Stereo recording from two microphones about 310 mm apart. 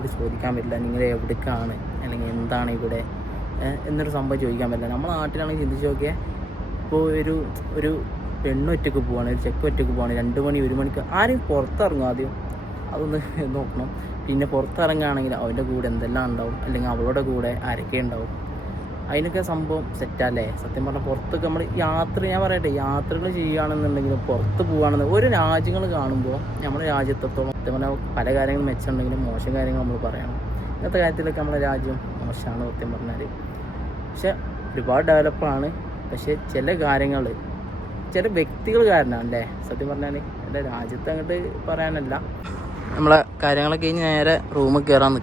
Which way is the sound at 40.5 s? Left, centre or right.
Centre.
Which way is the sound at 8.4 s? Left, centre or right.
Centre.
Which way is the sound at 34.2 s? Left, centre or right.
Centre.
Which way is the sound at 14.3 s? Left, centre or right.
Centre.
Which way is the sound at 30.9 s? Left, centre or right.
Centre.